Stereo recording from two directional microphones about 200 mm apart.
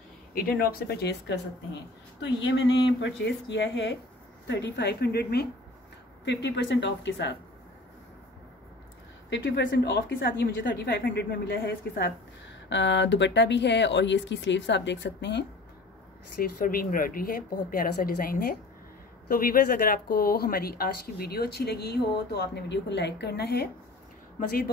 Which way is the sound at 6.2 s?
60° left (ahead or behind).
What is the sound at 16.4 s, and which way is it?
Speech, 45° left (ahead or behind).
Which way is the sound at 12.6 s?
65° left (ahead or behind).